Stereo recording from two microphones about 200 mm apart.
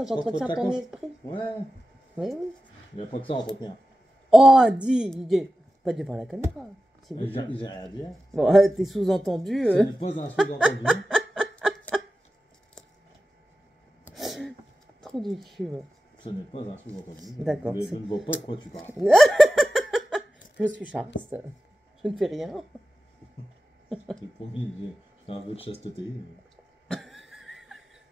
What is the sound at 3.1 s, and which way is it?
Speech, 25° left (ahead or behind).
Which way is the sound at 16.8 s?
Centre (ahead or behind).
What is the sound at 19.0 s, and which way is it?
Laughter, centre (ahead or behind).